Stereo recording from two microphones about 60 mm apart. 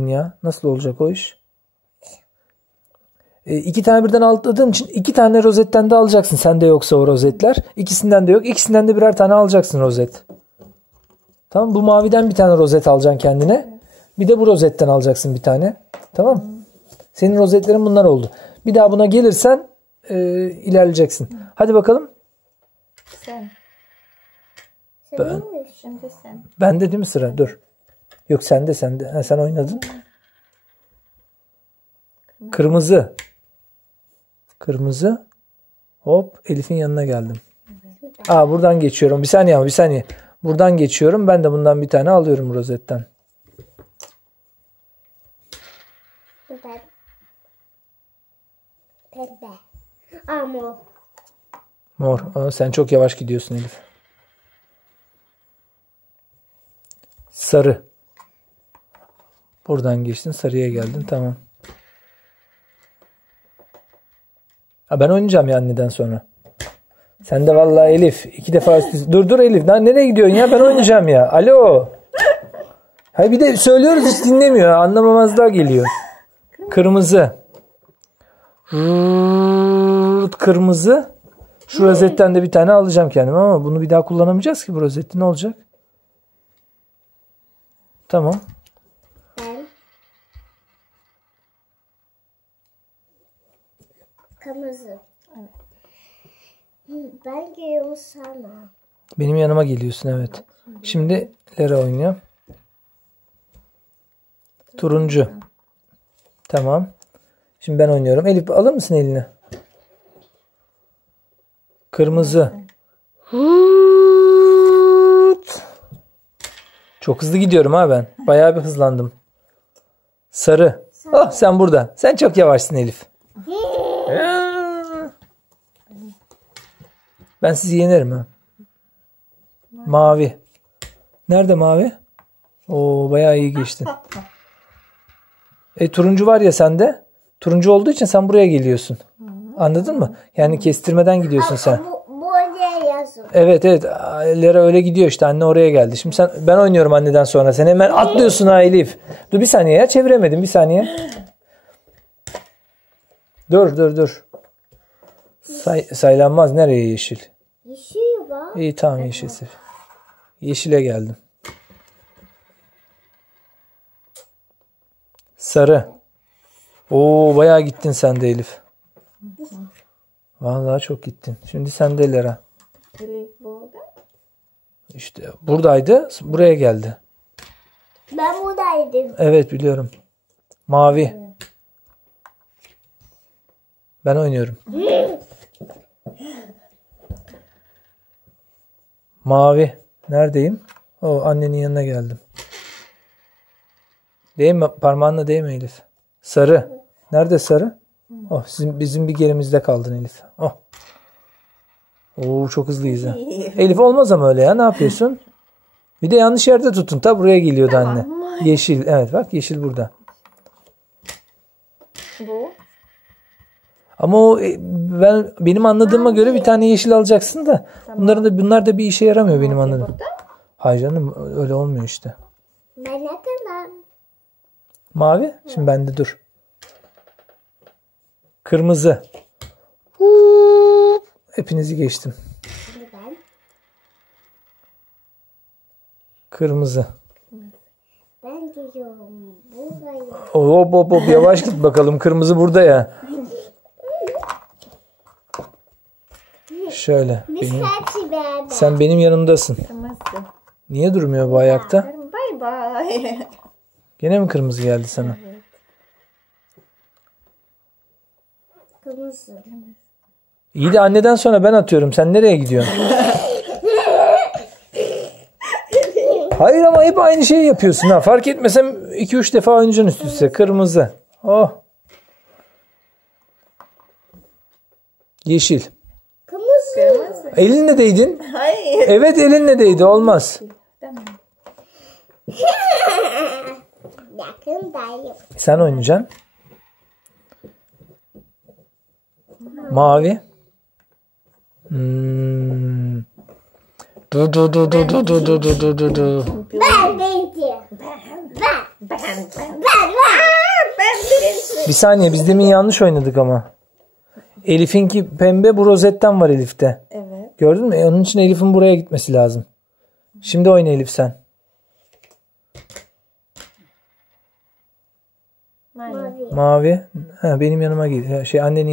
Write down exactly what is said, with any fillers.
Ya nasıl olacak o iş? E, iki tane birden aldığın için iki tane rozetten de alacaksın. Sende yoksa o rozetler. İkisinden de yok. İkisinden de birer tane alacaksın rozet. Tamam, bu maviden bir tane rozet alacaksın kendine. Bir de bu rozetten alacaksın bir tane. Tamam. Senin rozetlerin bunlar oldu. Bir daha buna gelirsen e, ilerleyeceksin. Hadi bakalım. Sen. Ben, şimdi sen. Bende değil mi sıra? Dur. Yok sende sende. Ha, sen oynadın. Kırmızı. Kırmızı. Hop, Elif'in yanına geldim. Aa, buradan geçiyorum. Bir saniye ama bir saniye. Buradan geçiyorum. Ben de bundan bir tane alıyorum rozetten. Pembe. Pembe. Aa, mor. Mor. Aa, sen çok yavaş gidiyorsun Elif. Sarı. Buradan geçtin. Sarıya geldin. Tamam. Ha, ben oynayacağım ya anneden sonra. Sen de vallahi Elif. iki defa üst... Dur dur Elif. Lan nereye gidiyorsun ya? Ben oynayacağım ya. Alo. Hayır, bir de söylüyoruz hiç dinlemiyor. Anlamamazlığa geliyor. Kırmızı. Kırmızı. Şu rozetten de bir tane alacağım kendime ama bunu bir daha kullanamayacağız ki bu rozeti. Ne olacak? Tamam. Kırmızı. Ben geliyorum sana. Benim yanıma geliyorsun, evet. Şimdi Lera oynuyor. Turuncu. Tamam. Şimdi ben oynuyorum. Elif alır mısın elini? Kırmızı. Çok hızlı gidiyorum ha ben. Bayağı bir hızlandım. Sarı. Oh, sen burada. Sen çok yavaşsın Elif. Ben sizi yenerim ha. Mavi. Nerede mavi? Oo, bayağı iyi geçtin. E turuncu var ya sende. Turuncu olduğu için sen buraya geliyorsun. Anladın mı? Yani kestirmeden gidiyorsun sen. Bu, bu oraya yazın. Evet evet. Lera öyle gidiyor işte. Anne oraya geldi. Şimdi sen, ben oynuyorum anneden sonra. Sen hemen atlıyorsun ha Elif. Dur bir saniye ya. Çeviremedim. Bir saniye. Dur dur dur. Say, saylanmaz. Nereye yeşil? Yeşil var. İyi tamam, yeşil. Yeşile geldim. Sarı. Oo, bayağı gittin sen de Elif. Vallahi çok gittin. Şimdi sen de Lera. Elif burada. İşte buradaydı. Buraya geldi. Ben buradaydım. Evet biliyorum. Mavi. Ben oynuyorum. Mavi. Neredeyim? O annenin yanına geldim. Değme, parmağınla değme Elif. Sarı. Nerede sarı? Oh, sizin, bizim bir gerimizde kaldın Elif. Oh. Oo, çok hızlıyız ha. Elif olmaz ama öyle ya. Ne yapıyorsun? Bir de yanlış yerde tutun. Ta buraya geliyordu anne. Yeşil. Evet bak yeşil burada. Bu. Ama o ben benim anladığıma göre bir tane yeşil alacaksın da tamam. bunların da bunlar da bir işe yaramıyor benim anladığım. Hayır canım öyle olmuyor işte. Ben ne kadar? Mavi? Şimdi bende dur. Kırmızı. Hepinizi geçtim. Neden? Kırmızı. Ben diyorum buraya. Hop hop hop yavaş git bakalım. Kırmızı burada ya. Şöyle. Benim, sen benim yanımdasın. Kırmızı. Niye durmuyor bu ayakta? Bay bay. Gene mi kırmızı geldi sana? Evet. Kırmızı. İyi de anneden sonra ben atıyorum. Sen nereye gidiyorsun? Hayır ama hep aynı şeyi yapıyorsun ha. Fark etmesem iki üç defa oynayacaksın üst üste. Kırmızı. Oh. Yeşil. Kırmızı. Elinle değdin. Hayır. Evet elinle değdi. Olmaz. Sen oynayacaksın. Mavi. Hmm. Du du du du du du du du du du du. Ben birinci. Ben ben ben ben ben birinci. Bir saniye biz demin yanlış oynadık ama. Elif'inki pembe, bu rozetten var Elif'te. Evet. Gördün mü? Onun için Elif'in buraya gitmesi lazım. Şimdi oyna Elif sen. Mavi. Mavi. Ha, benim yanıma gel. Şey annenin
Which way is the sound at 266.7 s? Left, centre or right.
Right.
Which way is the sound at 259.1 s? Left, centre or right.
Right.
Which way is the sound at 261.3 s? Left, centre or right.
Centre.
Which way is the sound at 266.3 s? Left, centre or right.
Right.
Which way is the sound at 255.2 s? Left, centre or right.
Centre.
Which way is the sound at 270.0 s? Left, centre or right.
Centre.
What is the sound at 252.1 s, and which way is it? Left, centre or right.
A woman's voice, centre.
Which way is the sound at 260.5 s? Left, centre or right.
Right.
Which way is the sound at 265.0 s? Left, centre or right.
Left.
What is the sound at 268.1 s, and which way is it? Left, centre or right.
Speech, centre.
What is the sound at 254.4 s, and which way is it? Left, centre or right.
Speech, right.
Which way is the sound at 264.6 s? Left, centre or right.
Left.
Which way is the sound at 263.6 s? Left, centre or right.
Centre.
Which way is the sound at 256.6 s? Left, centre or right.
Centre.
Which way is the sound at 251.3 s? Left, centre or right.
Centre.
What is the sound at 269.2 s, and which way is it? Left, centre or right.
Speech, right.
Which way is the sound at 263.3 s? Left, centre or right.
Centre.